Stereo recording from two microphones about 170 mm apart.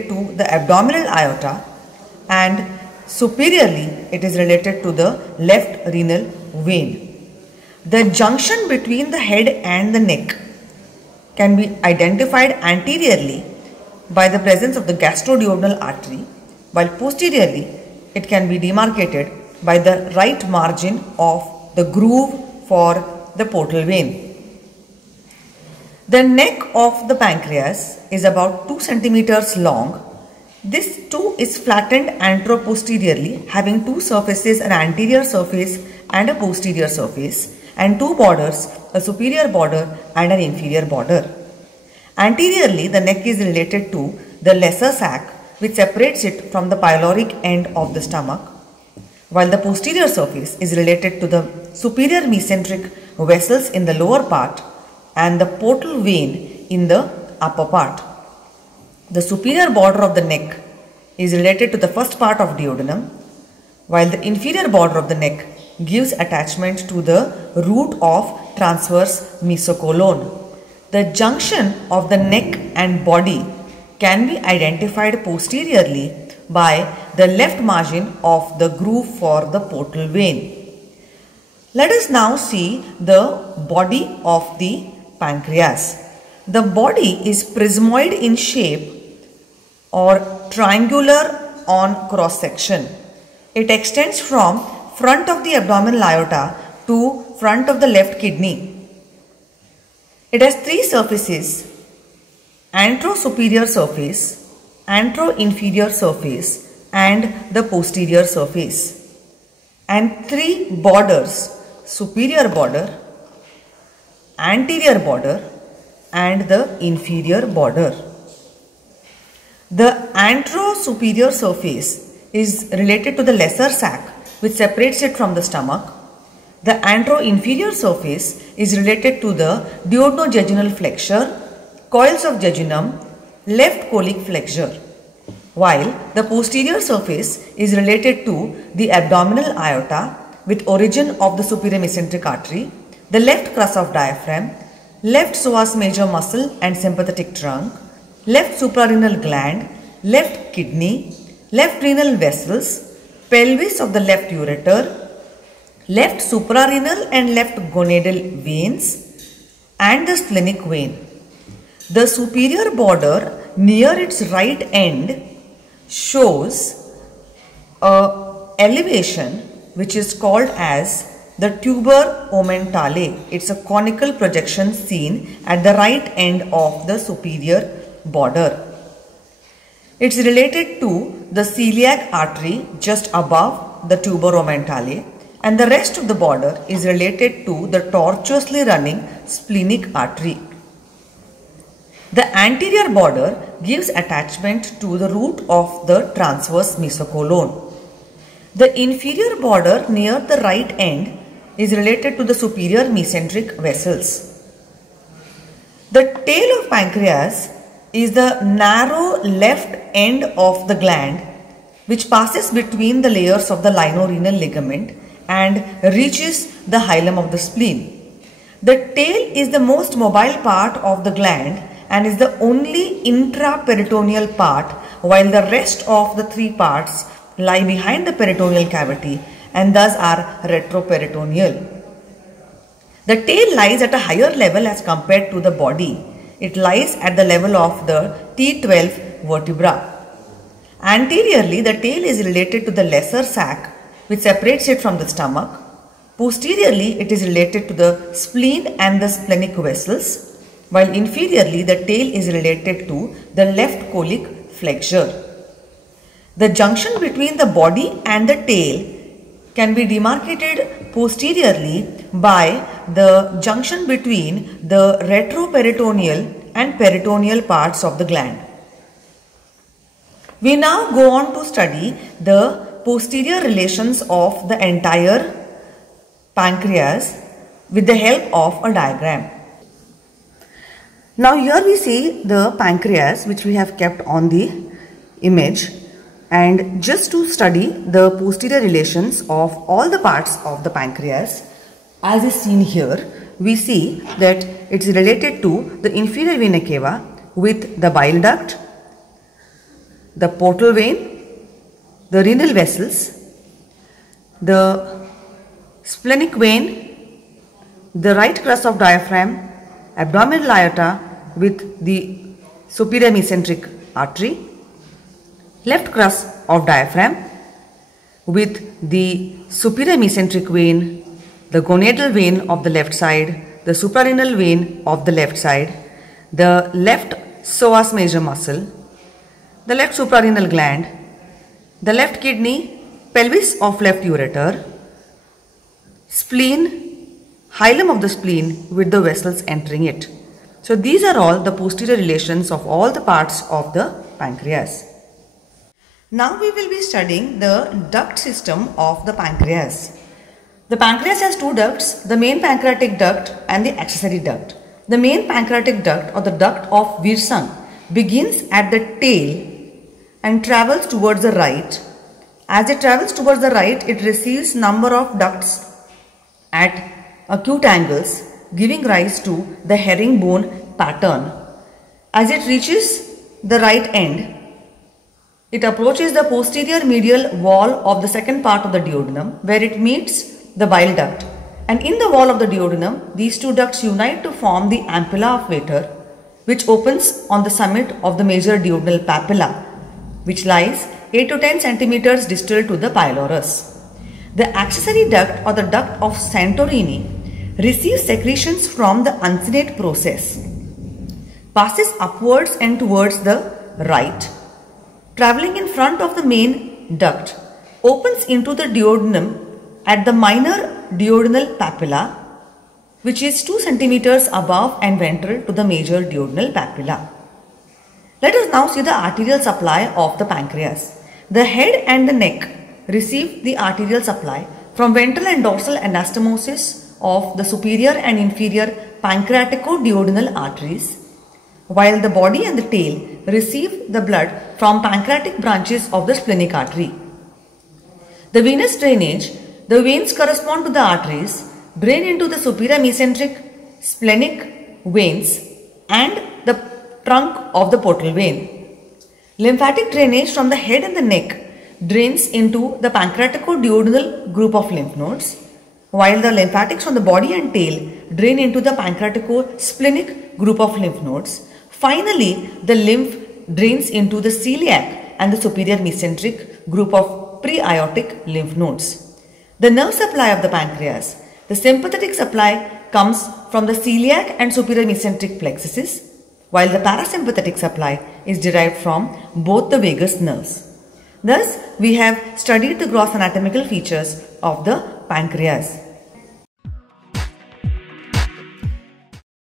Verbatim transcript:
to the abdominal aorta, and superiorly it is related to the left renal vein. The junction between the head and the neck can be identified anteriorly by the presence of the gastroduodenal artery, while posteriorly it can be demarcated by the right margin of the groove for the portal vein. The neck of the pancreas is about two centimeters long. This too is flattened anteroposteriorly, having two surfaces, an anterior surface and a posterior surface, and two borders, a superior border and an inferior border. Anteriorly, the neck is related to the lesser sac, which separates it from the pyloric end of the stomach, while the posterior surface is related to the superior mesenteric vessels in the lower part and the portal vein in the upper part. The superior border of the neck is related to the first part of duodenum, while the inferior border of the neck gives attachment to the root of transverse mesocolon. The junction of the neck and body can be identified posteriorly by the left margin of the groove for the portal vein. Let us now see the body of the pancreas. The body is prismoid in shape or triangular on cross section. It extends from front of the abdominal aorta to front of the left kidney. It has three surfaces: antero-superior surface, antero-inferior surface and the posterior surface, and three borders: superior border, anterior border and the inferior border. The antero-superior surface is related to the lesser sac, which separates it from the stomach. The antero-inferior surface is related to the duodenojejunal flexure, coils of jejunum, left colic flexure, while the posterior surface is related to the abdominal aorta with origin of the superior mesenteric artery, the left crus of diaphragm, left psoas major muscle and sympathetic trunk, left suprarenal gland, left kidney, left renal vessels, pelvis of the left ureter, left suprarenal and left gonadal veins and the splenic vein. The superior border near its right end shows a elevation which is called as the tuber omentale. It's a conical projection seen at the right end of the superior border. It's related to the celiac artery just above the tuber omentale, and the rest of the border is related to the tortuously running splenic artery. The anterior border gives attachment to the root of the transverse mesocolon. The inferior border near the right end is related to the superior mesenteric vessels. The tail of pancreas is the narrow left end of the gland which passes between the layers of the linorenal ligament and reaches the hilum of the spleen. The tail is the most mobile part of the gland and is the only intraperitoneal part, while the rest of the three parts lie behind the peritoneal cavity and thus are retroperitoneal. The tail lies at a higher level as compared to the body. It lies at the level of the T twelve vertebra. Anteriorly, the tail is related to the lesser sac which separates it from the stomach. Posteriorly, it is related to the spleen and the splenic vessels, while inferiorly the tail is related to the left colic flexure. The junction between the body and the tail can be demarcated posteriorly by the junction between the retroperitoneal and peritoneal parts of the gland. We now go on to study the posterior relations of the entire pancreas with the help of a diagram. Now here we see the pancreas which we have kept on the image, and just to study the posterior relations of all the parts of the pancreas, as is seen here, we see that it is related to the inferior vena cava with the bile duct, the portal vein, the renal vessels, the splenic vein, the right crus of diaphragm, abdominal aorta with the superior mesenteric artery, left crus of diaphragm with the superior mesenteric vein, the gonadal vein of the left side, the suprarenal vein of the left side, the left psoas major muscle, the left suprarenal gland, the left kidney, pelvis of left ureter, spleen, hilum of the spleen with the vessels entering it. So these are all the posterior relations of all the parts of the pancreas. Now we will be studying the duct system of the pancreas. The pancreas has two ducts, the main pancreatic duct and the accessory duct. The main pancreatic duct or the duct of Wirsung begins at the tail and travels towards the right. As it travels towards the right, it receives number of ducts at acute angles, giving rise to the herringbone pattern. As it reaches the right end, it approaches the posterior medial wall of the second part of the duodenum, where it meets the bile duct. And in the wall of the duodenum, these two ducts unite to form the ampulla of Vater, which opens on the summit of the major duodenal papilla, which lies eight to ten centimeters distal to the pylorus. The accessory duct or the duct of Santorini receives secretions from the uncinate process, passes upwards and towards the right, travelling in front of the main duct, opens into the duodenum at the minor duodenal papilla, which is two centimeters above and ventral to the major duodenal papilla. Let us now see the arterial supply of the pancreas. The head and the neck receive the arterial supply from ventral and dorsal anastomosis of the superior and inferior pancreatico-duodenal arteries, while the body and the tail receive the blood from pancreatic branches of the splenic artery. The venous drainage, the veins correspond to the arteries, drain into the superior mesenteric, splenic veins and the trunk of the portal vein. Lymphatic drainage from the head and the neck drains into the pancreatico-duodenal group of lymph nodes, while the lymphatics from the body and tail drain into the pancreatico-splenic group of lymph nodes. Finally, the lymph drains into the celiac and the superior mesenteric group of pre-aortic lymph nodes. The nerve supply of the pancreas. The sympathetic supply comes from the celiac and superior mesenteric plexuses, while the parasympathetic supply is derived from both the vagus nerves. Thus, we have studied the gross anatomical features of the pancreas.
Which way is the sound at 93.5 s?
Centre (ahead or behind).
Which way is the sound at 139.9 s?
5° left (ahead or behind).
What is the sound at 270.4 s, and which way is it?
A woman's voice, centre (ahead or behind).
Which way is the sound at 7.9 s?
5° left (ahead or behind).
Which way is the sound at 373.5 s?
10° right (ahead or behind).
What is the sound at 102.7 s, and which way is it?
A woman's voice, 5° left (ahead or behind).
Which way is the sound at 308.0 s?
10° left (ahead or behind).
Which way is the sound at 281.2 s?
15° left (ahead or behind).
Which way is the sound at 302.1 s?
10° left (ahead or behind).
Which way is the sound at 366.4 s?
10° right (ahead or behind).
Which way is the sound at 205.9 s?
Centre (ahead or behind).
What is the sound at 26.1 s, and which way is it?
A woman's voice, centre (ahead or behind).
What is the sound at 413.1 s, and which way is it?
A woman's voice, 5° right (ahead or behind).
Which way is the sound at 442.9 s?
5° right (ahead or behind).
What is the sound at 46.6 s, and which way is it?
A woman's voice, centre (ahead or behind).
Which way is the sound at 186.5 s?
Centre (ahead or behind).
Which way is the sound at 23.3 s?
Centre (ahead or behind).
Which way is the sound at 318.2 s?
5° left (ahead or behind).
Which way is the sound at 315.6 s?
5° left (ahead or behind).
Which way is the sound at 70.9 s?
Centre (ahead or behind).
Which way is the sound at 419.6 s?
5° right (ahead or behind).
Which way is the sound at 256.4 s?
5° left (ahead or behind).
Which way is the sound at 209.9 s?
Centre (ahead or behind).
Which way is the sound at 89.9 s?
Centre (ahead or behind).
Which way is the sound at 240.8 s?
5° left (ahead or behind).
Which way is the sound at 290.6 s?
Centre (ahead or behind).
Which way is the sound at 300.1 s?
10° left (ahead or behind).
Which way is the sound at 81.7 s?
Centre (ahead or behind).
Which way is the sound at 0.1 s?
Centre (ahead or behind).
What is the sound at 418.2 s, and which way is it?
A woman's voice, 10° right (ahead or behind).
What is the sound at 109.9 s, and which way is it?
A woman's voice, 5° left (ahead or behind).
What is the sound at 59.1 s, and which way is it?
A woman's voice, centre (ahead or behind).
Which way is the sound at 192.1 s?
5° left (ahead or behind).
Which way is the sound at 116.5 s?
10° left (ahead or behind).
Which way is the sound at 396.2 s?
5° right (ahead or behind).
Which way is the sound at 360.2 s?
5° right (ahead or behind).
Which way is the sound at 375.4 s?
5° right (ahead or behind).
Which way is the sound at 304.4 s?
10° left (ahead or behind).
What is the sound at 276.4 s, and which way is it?
A woman's voice, 5° left (ahead or behind).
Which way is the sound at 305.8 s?
5° left (ahead or behind).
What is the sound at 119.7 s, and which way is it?
A woman's voice, 5° left (ahead or behind).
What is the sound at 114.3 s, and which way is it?
A woman's voice, 5° left (ahead or behind).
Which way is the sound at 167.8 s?
5° left (ahead or behind).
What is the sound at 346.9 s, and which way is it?
A woman's voice, 5° right (ahead or behind).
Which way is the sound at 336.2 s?
Centre (ahead or behind).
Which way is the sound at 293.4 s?
15° left (ahead or behind).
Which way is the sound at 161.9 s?
Centre (ahead or behind).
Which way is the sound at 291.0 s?
25° right (ahead or behind).